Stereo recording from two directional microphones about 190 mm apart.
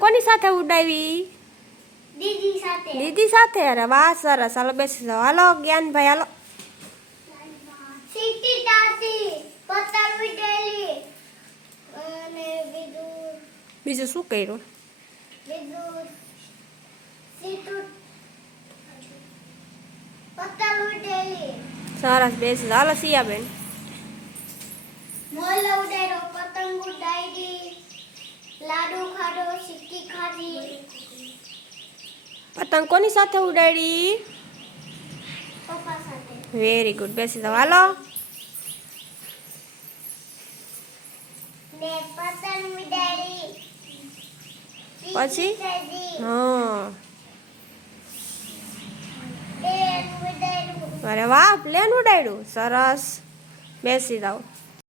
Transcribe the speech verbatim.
કોની સાથે ઉડાવી? દીદી સાથે. દીદી સાથે. અરે વાહ, સરસ. હાલો બેસી જાઓ. હાલો જ્ઞાનભાઈ હાલો. સીટી તાતી પતંગ ઉડાડી અને બીજું બીજું શું કર્યું? બીજું સીટું પતંગ ઉડાડી. સરસ બેસી જાઓ. હાલો સિયાબેન. મોલ ઉડાડ્યો, પતંગ ઉડાડી, લાડુ ખાધો, સિક્કી ખાધી. પતંગ કોની સાથે ઉડાડી? પપ્પા સાથે. Very good. બેસી જાઓ. હાલો. મે પતંગ ઉડાડી. પછી હા. પ્લેન ઉડાડ્યું. અરે વાહ, પ્લેન ઉડાડ્યું. સરસ. બેસી જાઓ.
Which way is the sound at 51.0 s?
15° right (ahead or behind).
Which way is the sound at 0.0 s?
5° right (ahead or behind).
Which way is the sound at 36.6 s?
15° right (ahead or behind).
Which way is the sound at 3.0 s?
10° right (ahead or behind).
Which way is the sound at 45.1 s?
15° right (ahead or behind).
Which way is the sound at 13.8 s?
15° right (ahead or behind).